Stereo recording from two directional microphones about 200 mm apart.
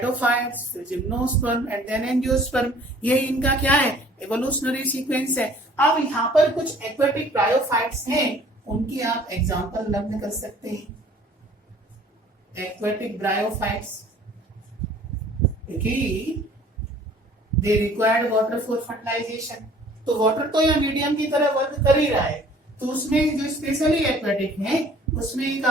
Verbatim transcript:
साइटोफाइट्स, gymnosperm and then angiosperm, ये इनका क्या है, एवोल्यूशनरी सीक्वेंस है। अब यहाँ पर कुछ एक्वेटिक ब्रायोफाइट्स हैं, उनकी आप एग्जांपल नोट कर सकते हैं। एक्वेटिक ब्रायोफाइट्स क्योंकि they required water for fertilisation, तो वाटर तो या मीडियम की तरह वर्क कर ही रहा है, तो उसमें जो स्पेशली एक्वेटिक है उसमें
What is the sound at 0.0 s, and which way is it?
A woman's voice, 10° right (ahead or behind).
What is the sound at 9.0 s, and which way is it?
Speech, 15° right (ahead or behind).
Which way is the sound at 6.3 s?
10° right (ahead or behind).